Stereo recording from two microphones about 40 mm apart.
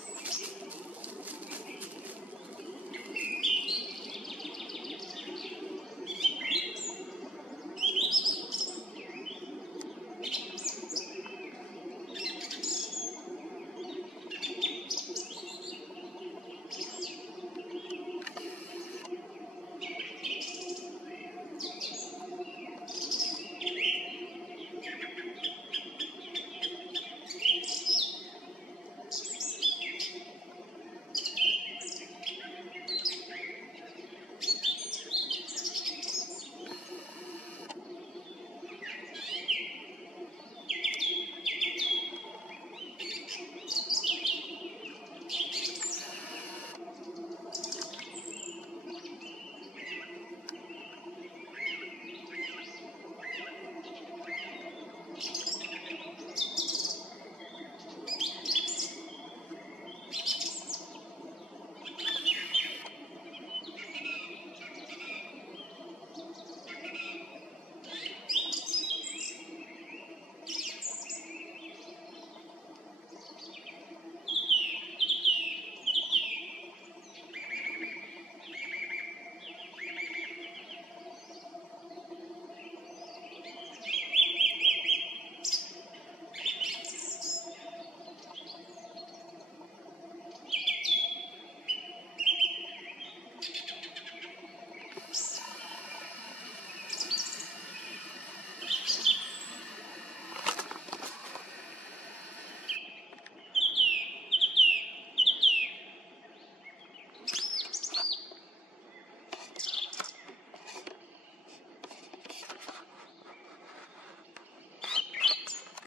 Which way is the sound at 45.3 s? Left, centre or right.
Centre.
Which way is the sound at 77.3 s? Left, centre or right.
Centre.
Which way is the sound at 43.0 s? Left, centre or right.
Centre.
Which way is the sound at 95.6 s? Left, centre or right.
Left.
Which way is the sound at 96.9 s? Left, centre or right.
Centre.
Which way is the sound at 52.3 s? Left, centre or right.
Centre.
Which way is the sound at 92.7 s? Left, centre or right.
Centre.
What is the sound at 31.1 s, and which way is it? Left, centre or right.
Bird, centre.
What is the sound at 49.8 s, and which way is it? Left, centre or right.
Horse, centre.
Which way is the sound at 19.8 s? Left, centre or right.
Centre.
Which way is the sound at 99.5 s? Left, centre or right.
Left.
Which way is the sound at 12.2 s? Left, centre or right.
Centre.